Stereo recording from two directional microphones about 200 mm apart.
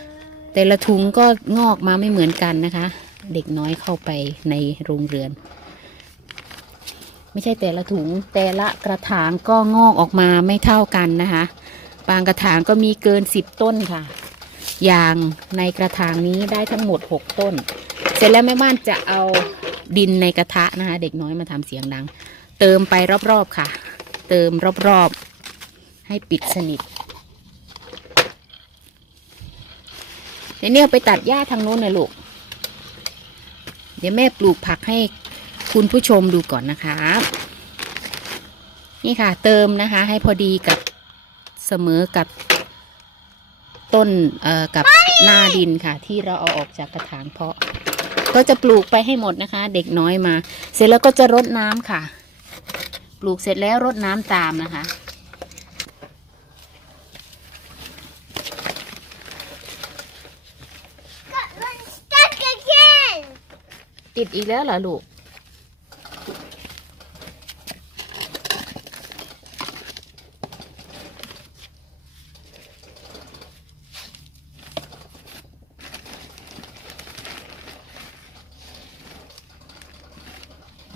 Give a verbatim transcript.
แต่ละถุงก็งอกมาไม่เหมือนกันนะคะเด็กน้อยเข้าไปในโรงเรือนไม่ใช่แต่ละถุงแต่ละกระถางก็งอกออกมาไม่เท่ากันนะคะบางกระถางก็มีเกินสิบต้นค่ะอย่างในกระถางนี้ได้ทั้งหมดหกต้นเสร็จแล้วแม่บ้านจะเอาดินในกระทะนะคะเด็กน้อยมาทำเสียงดังเติมไปรอบๆค่ะเติมรอบๆให้ปิดสนิทเดี๋ยวเนี่ยไปตัดหญ้าทางโน้นนะลูกเดี๋ยวแม่ปลูกผักให้คุณผู้ชมดูก่อนนะคะนี่ค่ะเติมนะคะให้พอดีกับเสมอกับต้นเอ่อกับหน้าดินค่ะที่เราเอาออกจากกระถางเพาะก็จะปลูกไปให้หมดนะคะเด็กน้อยมาเสร็จแล้วก็จะรดน้ำค่ะปลูกเสร็จแล้วรดน้ำตามนะคะติดอีกแล้วเหรอลูก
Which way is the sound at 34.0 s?
45° right (ahead or behind).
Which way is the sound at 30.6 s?
45° right (ahead or behind).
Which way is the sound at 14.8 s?
50° right (ahead or behind).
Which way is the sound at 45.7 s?
40° right (ahead or behind).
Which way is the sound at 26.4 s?
30° right (ahead or behind).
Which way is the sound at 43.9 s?
35° right (ahead or behind).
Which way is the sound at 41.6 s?
50° right (ahead or behind).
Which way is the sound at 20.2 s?
45° right (ahead or behind).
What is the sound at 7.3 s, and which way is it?
Speech, 35° right (ahead or behind).